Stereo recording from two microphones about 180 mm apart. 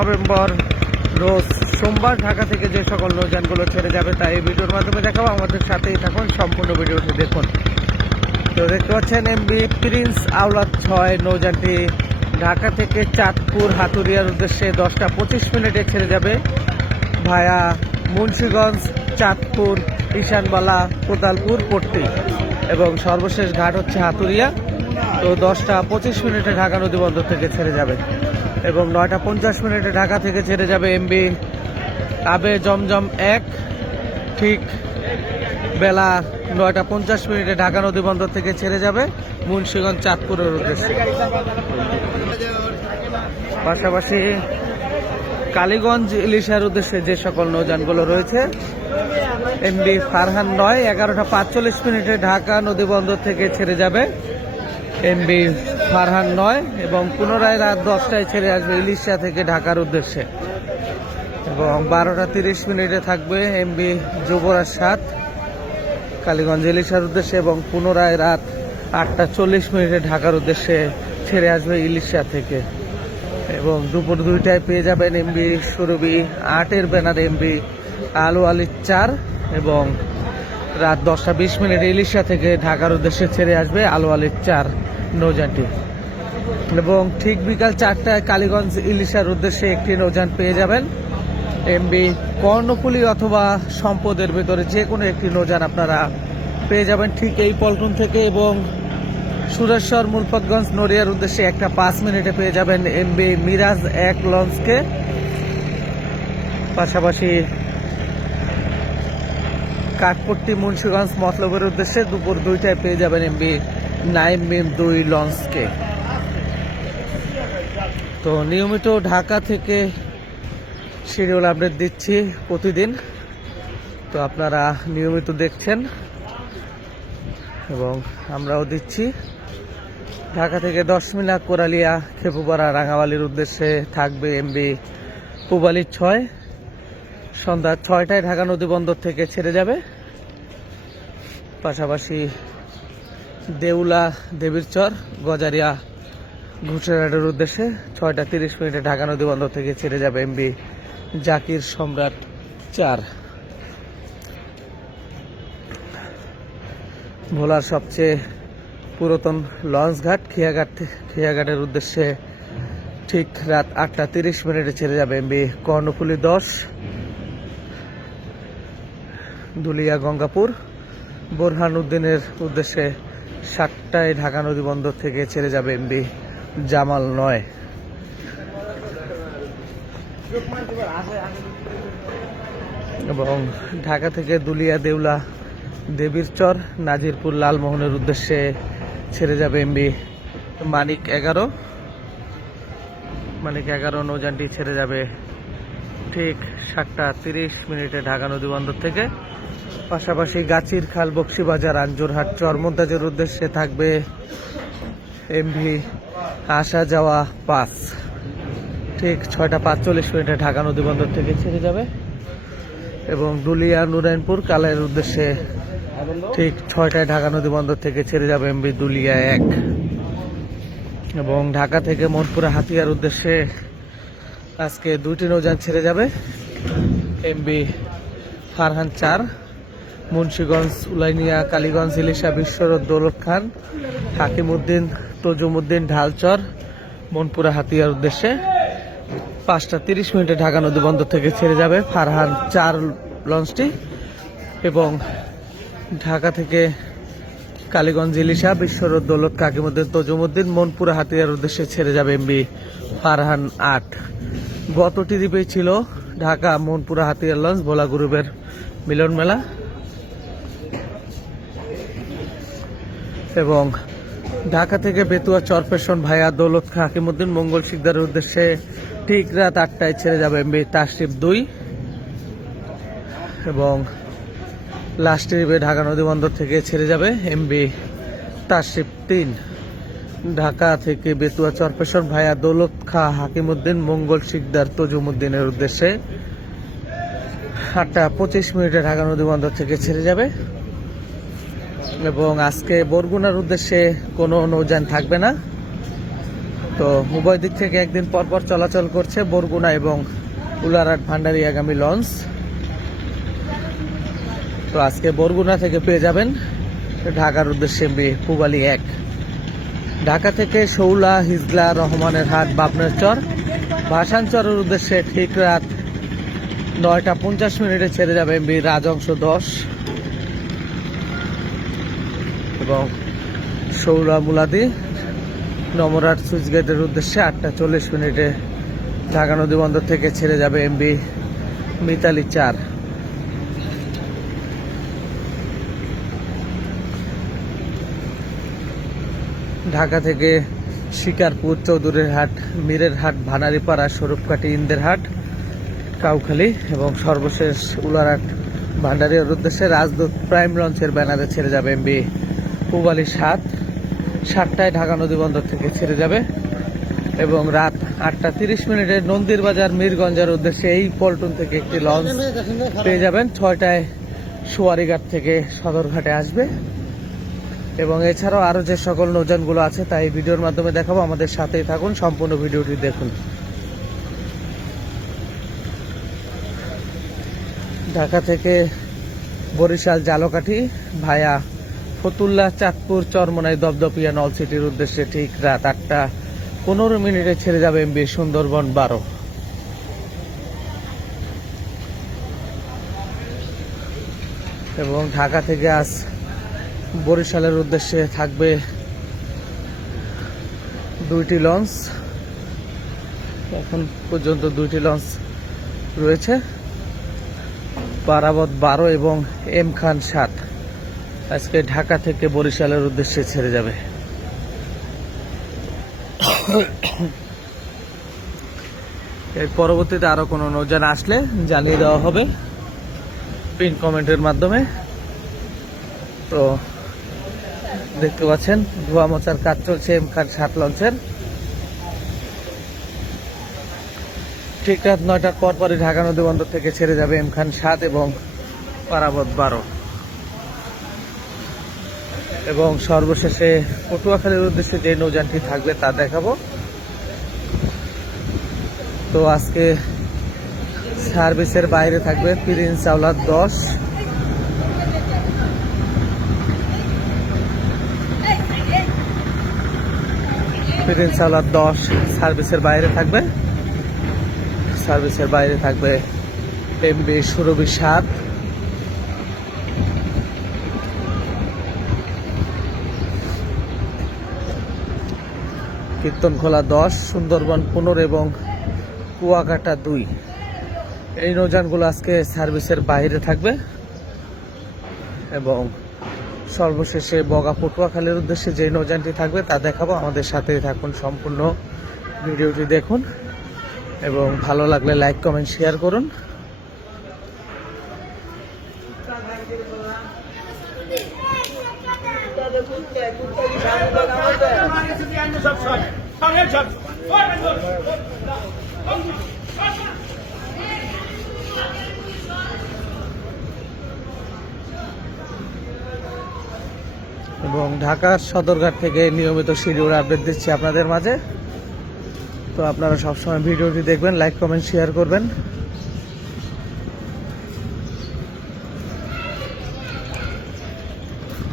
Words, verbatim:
November রোজ সোমবার ঢাকা থেকে যে সকল নৌযানগুলো ছেড়ে যাবে তাই এই ভিডিওর মাধ্যমে দেখাবো। আমাদের সাথেই থাকুন, সম্পূর্ণ ভিডিওটি দেখুন। তো দেখতে পাচ্ছেন এমভি প্রিন্স আওলাদ ছয় নৌযানটি ঢাকা থেকে চাঁদপুর হাতুরিয়ার উদ্দেশ্যে দশটা পঁচিশ মিনিটে ছেড়ে যাবে ভায়া মুন্সিগঞ্জ, চাঁদপুর, ঈশানবালা, কোদালপুর পট্টি এবং সর্বশেষ ঘাট হচ্ছে হাতুরিয়া। তো দশটা পঁচিশ মিনিটে ঢাকা নদীবন্দর থেকে ছেড়ে যাবে এবং নয়টা পঞ্চাশ মিনিটে ঢাকা থেকে ছেড়ে যাবে এমভি আবে জমজম এক, ঠিক বেলা নয়টা পঞ্চাশ মিনিটে ঢাকা নদীবন্দর থেকে ছেড়ে যাবে মুন্সিগঞ্জ চাঁদপুরের উদ্দেশ্যে। পাশাপাশি কালীগঞ্জ ইলিশার উদ্দেশ্যে যে সকল নৌযানগুলো রয়েছে এমভি ফারহান নয় এগারোটা পাঁচচল্লিশ মিনিটে ঢাকা নদীবন্দর থেকে ছেড়ে যাবে এমভি ফারহান নয় এবং পুনরায় রাত দশটায় ছেড়ে আসবে ইলিশা থেকে ঢাকার উদ্দেশ্যে এবং বারোটা তিরিশ মিনিটে থাকবে এমভি যুবরাজ সাত কালীগঞ্জ ইলিশার উদ্দেশ্যে এবং পুনরায় রাত আটটা চল্লিশ মিনিটে ঢাকার উদ্দেশ্যে ছেড়ে আসবে ইলিশা থেকে এবং দুপুর দুইটায় পেয়ে যাবেন এমভি সুরভি আটের ব্যানার এমভি আলু আলি চার এবং রাত দশটা বিশ মিনিটে ইলিশা থেকে ঢাকার উদ্দেশ্যে ছেড়ে আসবে আলু আলি চার নৌযানটি এবং ঠিক বিকাল চারটায় কালীগঞ্জ ইলিশার উদ্দেশ্যে একটি নৌযান পেয়ে যাবেন এমভি কর্ণফুলী অথবা সম্পদের ভিতরে যে কোনো একটি নৌযান আপনারা পেয়ে যাবেন ঠিক এই পল্টন থেকে এবং সুরেশ্বর মুলফতগঞ্জ নড়িয়ার উদ্দেশ্যে একটা পাঁচ মিনিটে পেয়ে যাবেন এমভি মিরাজ এক লঞ্চকে। পাশাপাশি কাঠপট্টি মুন্সিগঞ্জ মতলবের উদ্দেশ্যে দুপুর দুইটায় পেয়ে যাবেন এমভি নাইম মিম দুই লঞ্চকে। তো নিয়মিত ঢাকা থেকে শিডিউল আপডেট দিচ্ছি প্রতিদিন, তো আপনারা নিয়মিত দেখছেন এবং আমরাও দিচ্ছি। ঢাকা থেকে দশমিনা কোরালিয়া খেপুপাড়া রাঙাবালির উদ্দেশ্যে থাকবে এমভি পুবালি ছয় সন্ধ্যা ছয়টায় ঢাকা নদীবন্দর থেকে ছেড়ে যাবে। পাশাপাশি দেউলা দেবীরচর গজারিয়া ঘুষেরহাটের উদ্দেশ্যে ছয়টা তিরিশ মিনিটে ঢাকা নদীবন্দর থেকে ছেড়ে যাবে এমভি জাকির সম্রাট চার। ভোলার সবচেয়ে পুরাতন লঞ্চ ঘাট খিয়াঘাট খিয়াঘাটের উদ্দেশ্যে ঠিক রাত আটটা তিরিশ মিনিটে ছেড়ে যাবে এমভি কর্ণফুলী দশ দুলিয়া গঙ্গাপুর। বোরহান উদ্দিনের উদ্দেশ্যে সাতটায় ঢাকা নদীবন্দর থেকে ছেড়ে যাবে এমভি জামাল নয়। এবং ঢাকা থেকে দুলিয়া দেউলা দেবীরচর নাজিরপুর লালমোহনের উদ্দেশ্যে ছেড়ে যাবে এমভি মানিক এগারো মানিক এগারো নৌযানটি ছেড়ে যাবে ঠিক সাতটা তিরিশ মিনিটে ঢাকা নদীবন্দর থেকে। পাশাপাশি গাছির খাল বক্সিবাজার আঞ্জুরহাট চরমন্তাজের উদ্দেশ্যে থাকবে এমভি আসা যাওয়া পাঁচ, ঠিক ছয়টা পাঁচচল্লিশ মিনিটে ঢাকা নদীবন্দর থেকে ছেড়ে যাবে এবং দুলিয়া নুরাইনপুর কালের উদ্দেশ্যে ঠিক ছয়টায় ঢাকা নদীবন্দর থেকে ছেড়ে যাবে এমভি দুলিয়া এক এবং ঢাকা থেকে মনপুরা হাতিয়ার উদ্দেশ্যে আজকে দুইটি নৌযান ছেড়ে যাবে এমভি ফারহান চার মুন্সিগঞ্জ উলাইনিয়া কালীগঞ্জ ইলিশা বিশ্বরোড দৌলত খান হাকিমউদ্দিন তজুমউদ্দিন ঢালচর মনপুরা হাতিয়ার উদ্দেশ্যে পাঁচটা তিরিশ মিনিটে ঢাকা নদীবন্দর থেকে ছেড়ে যাবে ফারহান চার লঞ্চটি এবং ঢাকা থেকে কালীগঞ্জ ইলিশা বিশ্বরোড দৌলত হাকিমউদ্দিন তজুমউদ্দিন মনপুরা হাতিয়ার উদ্দেশ্যে ছেড়ে যাবে এমভি ফারহান আট। গত ট্রিপেই ছিল ঢাকা মনপুরা হাতিয়ার লঞ্চ ভোলা গ্রুপের মিলন মেলা এবং ঢাকা থেকে বেতুয়া চরপেশন ভাইয়া দৌলত খা হাকিমউদ্দিন মঙ্গল শিকদারের উদ্দেশ্যে ঠিক রাত আটটায় ছেড়ে যাবে এমভি তাশরিফ দুই এবং লাস্ট ট্রিপে ঢাকা নদী বন্দর থেকে ছেড়ে যাবে এমভি তাশরিফ তিন। ঢাকা থেকে বেতুয়া চরপেশন ভায়া দৌলত খা হাকিমউদ্দিন মঙ্গল শিকদার তজুমউদ্দিনের উদ্দেশ্যে আটটা পঁচিশ মিনিটে ঢাকা নদী বন্দর থেকে ছেড়ে যাবে এবং আজকে বরগুনার উদ্দেশ্যে কোনো নৌযান থাকবে না। তো উভয় দিক থেকে একদিন পরপর চলাচল করছে বরগুনা এবং উলারহাট ভান্ডারিয়াগামী লঞ্চ। তো আজকে বরগুনা থেকে পেয়ে যাবেন ঢাকার উদ্দেশ্যে এমভি পূবালী এক। ঢাকা থেকে শৌলা, হিজলা, রহমানের হাট, বাবনের চর, ভাসানচরের উদ্দেশ্যে ঠিক রাত নয়টা পঞ্চাশ মিনিটে ছেড়ে যাবে এমভি রাজংশ দশ এবং শৌলা মুলাদি নমরাট সুইচগেটের উদ্দেশ্যে আটটা চল্লিশ মিনিটে ঢাকা নদী বন্দর থেকে ছেড়ে যাবে এমভি মিতালি চার। ঢাকা থেকে শিকারপুর, চৌধুরীর হাট, মীরের হাট, ভানারীপাড়া, স্বরূপকাঠি, ইন্দের হাট, কাউখালী এবং সর্বশেষ উলারহাট ভান্ডারিয়ার উদ্দেশ্যে রাজদূত প্রাইম লঞ্চের ব্যানারে ছেড়ে যাবে এমভি পূবালী সাত। সাতটায় ঢাকা নদী বন্দর থেকে ছেড়ে যাবে এবং রাত আটটা তিরিশ মিনিটে নন্দীর বাজার মিরগঞ্জের উদ্দেশ্যে এই পল্টন থেকে একটি লঞ্চ পেয়ে যাবেন। ছয়টায় সোয়ারিঘাট থেকে সদরঘাটে আসবে এবং এছাড়াও আরও যে সকল নৌযানগুলো আছে তাই ভিডিওর মাধ্যমে দেখাবো। আমাদের সাথেই থাকুন, সম্পূর্ণ ভিডিওটি দেখুন। ঢাকা থেকে বরিশাল জালকাঠি ভায়া ফতুল্লা, চাঁদপুর, চরমনাই, দপদপিয়া, নলসিটির উদ্দেশ্যে ঠিক রাত আটটা পনেরো মিনিটে ছেড়ে যাবে এমভি সুন্দরবন বারো। এবং ঢাকা থেকে আজ বরিশালের উদ্দেশ্যে থাকবে দুইটি লঞ্চ, এখন পর্যন্ত দুইটি লঞ্চ রয়েছে, পারাবত বারো এবং এম খান সাত। আজকে ঢাকা থেকে বরিশালের উদ্দেশ্যে ছেড়ে যাবে। এর পরবর্তীতে আরো কোনো নৌযান আসলে জানিয়ে দেওয়া হবে পিন কমেন্টের মাধ্যমে। তো দেখতে পাচ্ছেন ধোয়া মোচার কাজ চলছে এম খান সাত লঞ্চের। ঠিক রাত নয়টার পর পরই ঢাকা নদী বন্দর থেকে ছেড়ে যাবে এম খান সাত এবং পারাবত বারো। এবং সর্বশেষে পটুয়াখালীর উদ্দেশ্যে যে নৌযানটি থাকবে তা দেখাবো। তো আজকে সার্ভিসের বাইরে থাকবে প্রিন্স আওলাদ দশ, প্রিন্স আওলাদ দশ সার্ভিসের বাইরে থাকবে। সার্ভিসের বাইরে থাকবে এমভি সুরভি সাত, কীর্তনখোলা দশ, সুন্দরবন পনেরো এবং কুয়াকাটা দুই। এই নৌযানগুলো আজকে সার্ভিসের বাইরে থাকবে। এবং সর্বশেষে বগা পটুয়াখালীর উদ্দেশ্যে যে নৌযানটি থাকবে তা দেখাবো। আমাদের সাথেই থাকুন, সম্পূর্ণ ভিডিওটি দেখুন এবং ভালো লাগলে লাইক কমেন্ট শেয়ার করুন। এবং ঢাকার সদরঘাট থেকে নিয়মিত শিডিউল আপডেট দিচ্ছি আপনাদের মাঝে। তো আপনারা সবসময় ভিডিওটি দেখবেন, লাইক কমেন্ট শেয়ার করবেন।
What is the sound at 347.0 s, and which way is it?
Speech, 10° left (ahead or behind).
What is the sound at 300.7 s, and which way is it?
Speech, 15° left (ahead or behind).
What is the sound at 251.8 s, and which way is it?
A man's voice, 20° left (ahead or behind).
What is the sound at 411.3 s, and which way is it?
Speech, 5° left (ahead or behind).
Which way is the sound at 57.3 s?
15° left (ahead or behind).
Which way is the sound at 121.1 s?
15° left (ahead or behind).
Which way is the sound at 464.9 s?
15° left (ahead or behind).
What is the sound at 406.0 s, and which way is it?
A man's voice, 15° left (ahead or behind).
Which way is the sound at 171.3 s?
15° left (ahead or behind).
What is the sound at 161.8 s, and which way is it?
Speech, 20° left (ahead or behind).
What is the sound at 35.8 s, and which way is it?
A man's voice, centre (ahead or behind).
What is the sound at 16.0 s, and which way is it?
Speech, 10° left (ahead or behind).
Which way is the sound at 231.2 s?
25° left (ahead or behind).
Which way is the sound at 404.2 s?
25° left (ahead or behind).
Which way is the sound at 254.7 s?
15° left (ahead or behind).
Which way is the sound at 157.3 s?
15° left (ahead or behind).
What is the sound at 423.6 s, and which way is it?
Speech, centre (ahead or behind).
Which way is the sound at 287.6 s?
10° left (ahead or behind).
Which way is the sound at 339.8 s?
20° left (ahead or behind).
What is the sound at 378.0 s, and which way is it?
Speech, 20° left (ahead or behind).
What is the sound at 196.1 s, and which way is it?
Speech, 10° left (ahead or behind).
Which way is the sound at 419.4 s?
5° left (ahead or behind).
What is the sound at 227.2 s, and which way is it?
A man's voice, 30° left (ahead or behind).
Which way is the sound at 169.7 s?
15° left (ahead or behind).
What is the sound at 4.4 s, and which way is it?
Speech, 90° left.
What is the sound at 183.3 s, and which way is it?
Speech, 10° left (ahead or behind).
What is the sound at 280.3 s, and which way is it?
Speech, 20° left (ahead or behind).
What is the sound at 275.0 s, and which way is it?
Speech, 20° left (ahead or behind).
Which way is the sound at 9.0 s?
15° left (ahead or behind).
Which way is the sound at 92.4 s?
20° left (ahead or behind).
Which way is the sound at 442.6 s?
5° left (ahead or behind).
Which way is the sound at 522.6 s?
15° left (ahead or behind).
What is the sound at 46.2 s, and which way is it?
Speech, 5° left (ahead or behind).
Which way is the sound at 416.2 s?
20° right (ahead or behind).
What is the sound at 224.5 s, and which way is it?
A man's voice, 20° left (ahead or behind).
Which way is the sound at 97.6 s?
35° left (ahead or behind).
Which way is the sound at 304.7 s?
20° left (ahead or behind).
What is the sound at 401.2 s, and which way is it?
A man's voice, 15° left (ahead or behind).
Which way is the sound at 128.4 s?
15° left (ahead or behind).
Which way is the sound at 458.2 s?
65° left (ahead or behind).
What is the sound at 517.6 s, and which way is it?
Speech, 20° left (ahead or behind).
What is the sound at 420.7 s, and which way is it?
Speech, 15° left (ahead or behind).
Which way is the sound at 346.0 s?
10° left (ahead or behind).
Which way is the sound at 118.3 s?
25° left (ahead or behind).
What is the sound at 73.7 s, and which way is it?
Speech, 10° left (ahead or behind).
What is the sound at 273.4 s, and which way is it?
A man's voice, 15° left (ahead or behind).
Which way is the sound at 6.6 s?
90° left.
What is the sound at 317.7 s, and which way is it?
Speech, 10° left (ahead or behind).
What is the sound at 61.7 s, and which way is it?
Speech, 15° left (ahead or behind).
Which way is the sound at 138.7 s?
5° left (ahead or behind).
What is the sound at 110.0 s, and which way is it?
Speech, 15° left (ahead or behind).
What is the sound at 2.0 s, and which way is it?
Speech, 10° left (ahead or behind).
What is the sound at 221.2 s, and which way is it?
Speech, centre (ahead or behind).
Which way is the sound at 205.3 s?
15° left (ahead or behind).